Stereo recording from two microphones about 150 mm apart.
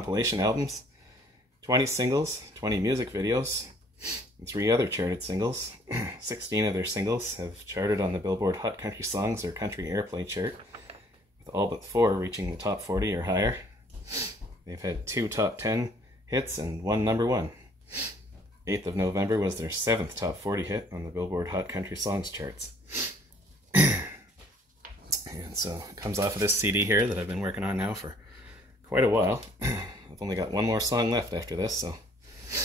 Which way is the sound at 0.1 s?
20° right (ahead or behind).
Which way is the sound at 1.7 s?
20° right (ahead or behind).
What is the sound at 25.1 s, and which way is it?
Speech, 25° right (ahead or behind).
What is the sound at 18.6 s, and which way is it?
Speech, 20° right (ahead or behind).